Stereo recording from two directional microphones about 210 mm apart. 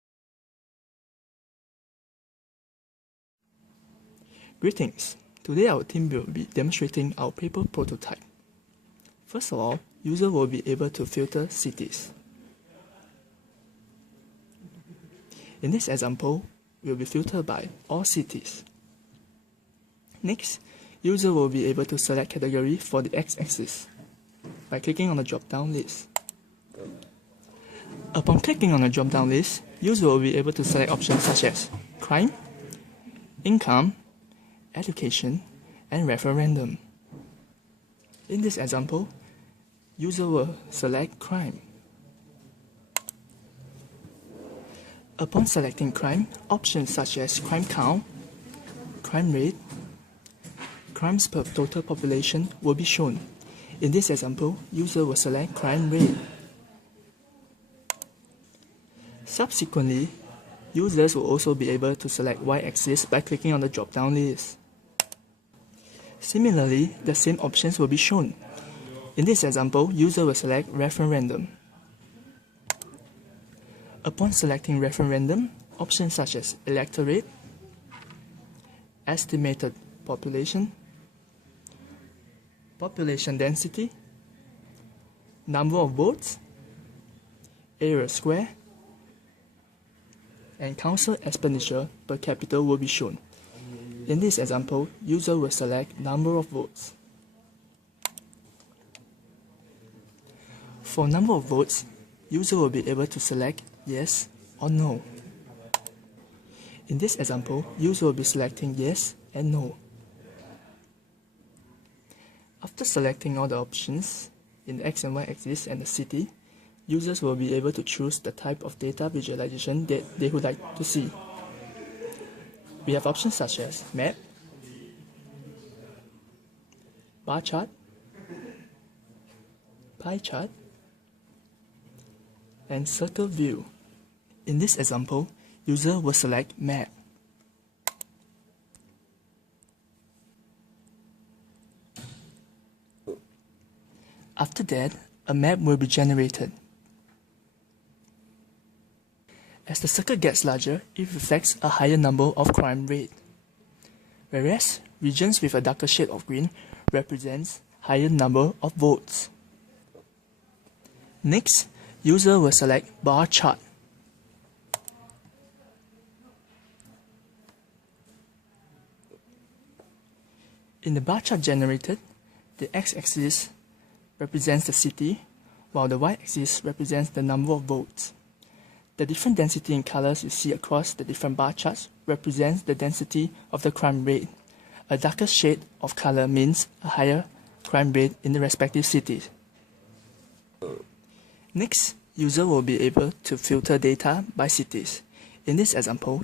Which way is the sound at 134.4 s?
35° left (ahead or behind).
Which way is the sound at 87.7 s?
35° left (ahead or behind).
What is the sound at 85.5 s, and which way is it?
Speech, 40° left (ahead or behind).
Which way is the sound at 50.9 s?
40° left (ahead or behind).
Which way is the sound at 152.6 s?
40° left (ahead or behind).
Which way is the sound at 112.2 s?
40° left (ahead or behind).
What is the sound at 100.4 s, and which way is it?
Speech, 40° left (ahead or behind).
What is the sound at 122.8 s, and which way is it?
Speech, 30° left (ahead or behind).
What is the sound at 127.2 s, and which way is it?
A man's voice, 30° left (ahead or behind).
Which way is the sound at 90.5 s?
45° left (ahead or behind).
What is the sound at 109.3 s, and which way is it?
Speech, 30° left (ahead or behind).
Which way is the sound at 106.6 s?
35° left (ahead or behind).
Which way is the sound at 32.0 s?
35° left (ahead or behind).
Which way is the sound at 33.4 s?
35° left (ahead or behind).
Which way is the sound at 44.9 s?
35° left (ahead or behind).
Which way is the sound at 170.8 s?
35° left (ahead or behind).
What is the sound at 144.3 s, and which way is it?
Speech, 40° left (ahead or behind).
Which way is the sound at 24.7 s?
30° left (ahead or behind).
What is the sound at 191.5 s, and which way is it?
Speech, 40° left (ahead or behind).